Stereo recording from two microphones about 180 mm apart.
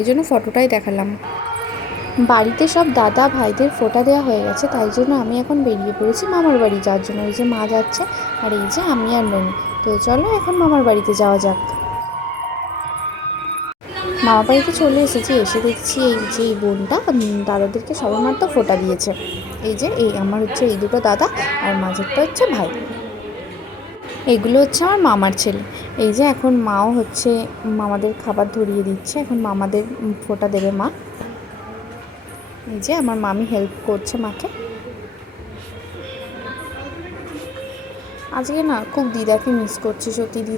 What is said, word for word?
এই জন্য ফটোটাই দেখালাম। বাড়িতে সব দাদা ভাইদের ফোঁটা দেওয়া হয়ে গেছে, তাই জন্য আমি এখন বেরিয়ে পড়েছি মামার বাড়ি যাওয়ার জন্য। ওই যে মা যাচ্ছে আর এই যে আমি আর ননি। তো চলো এখন মামার বাড়িতে যাওয়া যাক। মামার বাড়িতে চলে এসেছি, এসে দেখছি এই যে এই বোনটা দাদাদেরকে সবার মাত্র ফোঁটা দিয়েছে। এই যে এই আমার হচ্ছে এই দুটো দাদা আর মাঝেরটা হচ্ছে ভাই। এগুলো হচ্ছে আমার মামার ছেলে। এই যে এখন মাও হচ্ছে মামাদের খাবার ধরিয়ে দিচ্ছে, এখন মামাদের ফোঁটা দেবে মা। এই যে আমার মামি হেল্প করছে মাকে। আজকে না খুব দিদাকে মিস করছি সত্যি।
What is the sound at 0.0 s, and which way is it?
A woman's voice, 25° left (ahead or behind).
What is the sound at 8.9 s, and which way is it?
A woman's voice, 20° left (ahead or behind).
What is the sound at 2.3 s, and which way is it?
A woman's voice, 20° left (ahead or behind).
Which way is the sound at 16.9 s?
20° left (ahead or behind).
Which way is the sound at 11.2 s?
20° left (ahead or behind).